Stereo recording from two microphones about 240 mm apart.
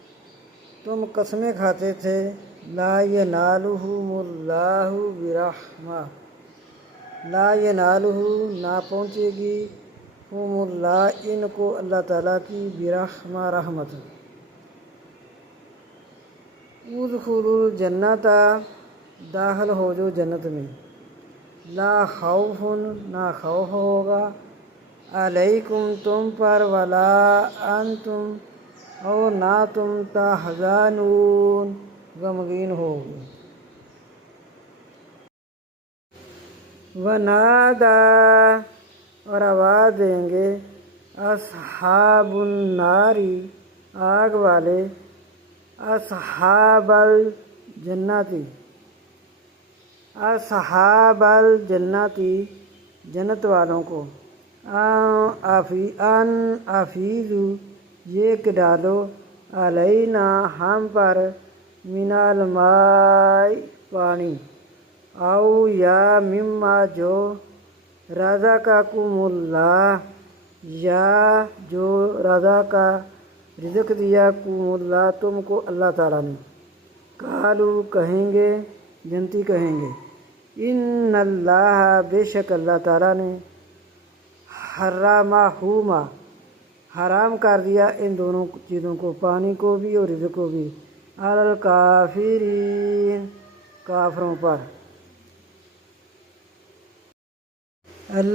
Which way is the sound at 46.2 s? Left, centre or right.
Centre.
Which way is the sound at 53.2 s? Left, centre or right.
Centre.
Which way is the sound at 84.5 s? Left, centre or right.
Centre.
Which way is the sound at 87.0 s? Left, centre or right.
Centre.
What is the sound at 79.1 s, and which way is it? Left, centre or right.
A woman's voice, right.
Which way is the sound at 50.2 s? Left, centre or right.
Centre.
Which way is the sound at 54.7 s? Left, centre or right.
Centre.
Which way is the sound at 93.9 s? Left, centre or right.
Centre.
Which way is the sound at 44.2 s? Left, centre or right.
Right.